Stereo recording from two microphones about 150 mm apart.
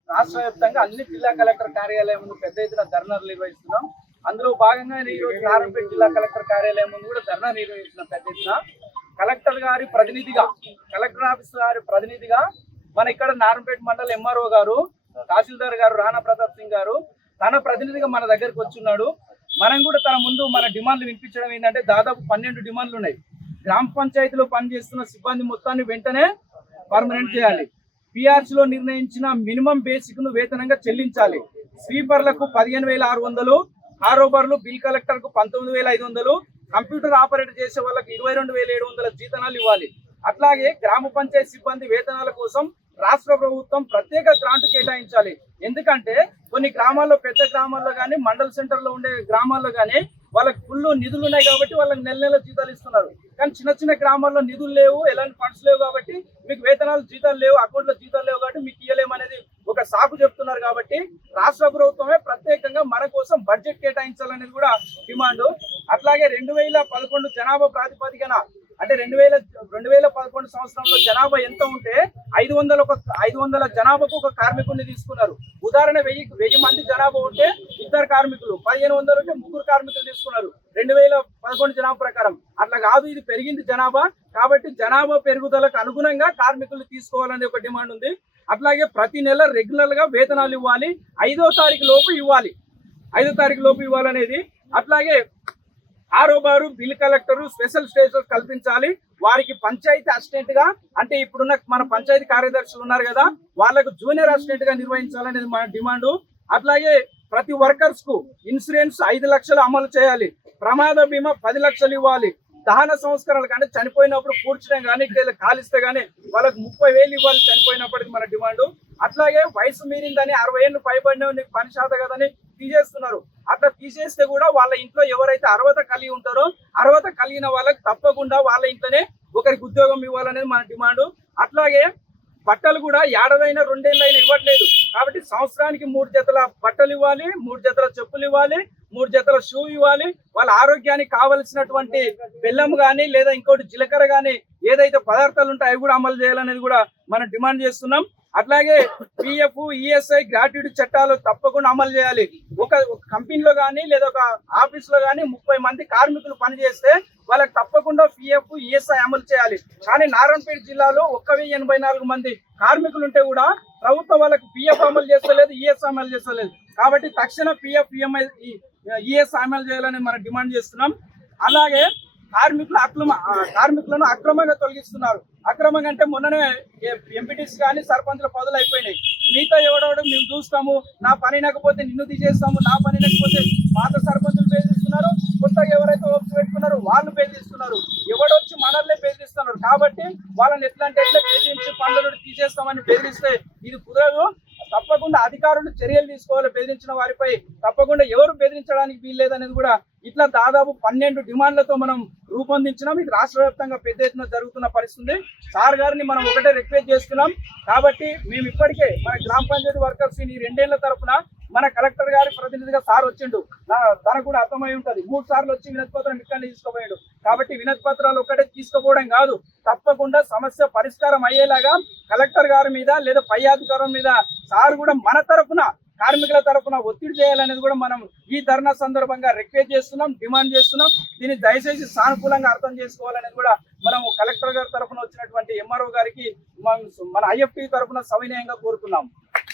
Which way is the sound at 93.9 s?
20° right (ahead or behind).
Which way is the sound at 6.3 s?
25° right (ahead or behind).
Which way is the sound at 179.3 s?
25° right (ahead or behind).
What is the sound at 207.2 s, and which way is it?
A man's voice, 10° right (ahead or behind).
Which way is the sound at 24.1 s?
15° right (ahead or behind).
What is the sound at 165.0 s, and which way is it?
Speech, 20° right (ahead or behind).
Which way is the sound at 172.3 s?
20° right (ahead or behind).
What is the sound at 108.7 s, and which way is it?
A man's voice, 20° right (ahead or behind).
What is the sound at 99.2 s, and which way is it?
Speech, 5° right (ahead or behind).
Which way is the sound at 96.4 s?
25° right (ahead or behind).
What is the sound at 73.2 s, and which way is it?
A man's voice, 20° right (ahead or behind).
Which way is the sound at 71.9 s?
20° right (ahead or behind).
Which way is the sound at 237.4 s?
5° left (ahead or behind).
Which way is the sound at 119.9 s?
25° right (ahead or behind).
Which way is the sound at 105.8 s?
10° right (ahead or behind).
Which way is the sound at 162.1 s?
15° right (ahead or behind).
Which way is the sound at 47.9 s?
20° right (ahead or behind).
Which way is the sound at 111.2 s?
5° right (ahead or behind).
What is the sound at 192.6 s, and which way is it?
A man's voice, 25° right (ahead or behind).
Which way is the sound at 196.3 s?
25° right (ahead or behind).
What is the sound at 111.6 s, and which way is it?
A man's voice, 20° right (ahead or behind).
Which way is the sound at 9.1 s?
5° right (ahead or behind).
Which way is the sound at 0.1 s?
5° left (ahead or behind).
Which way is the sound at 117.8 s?
10° right (ahead or behind).